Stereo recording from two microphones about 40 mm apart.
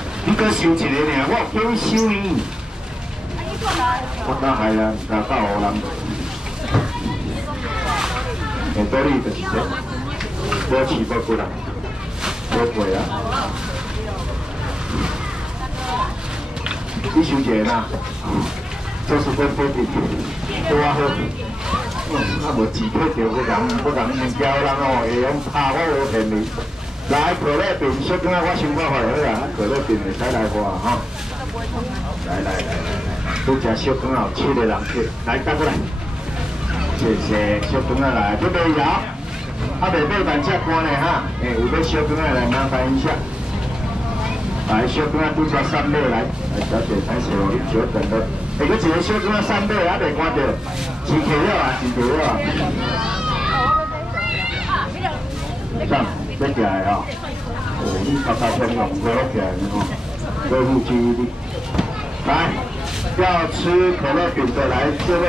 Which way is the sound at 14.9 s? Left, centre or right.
Right.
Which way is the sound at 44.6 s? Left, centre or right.
Centre.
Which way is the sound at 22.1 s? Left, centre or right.
Centre.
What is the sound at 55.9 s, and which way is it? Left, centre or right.
Speech, right.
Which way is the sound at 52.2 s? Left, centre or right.
Right.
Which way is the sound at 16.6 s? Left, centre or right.
Centre.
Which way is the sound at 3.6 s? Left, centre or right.
Centre.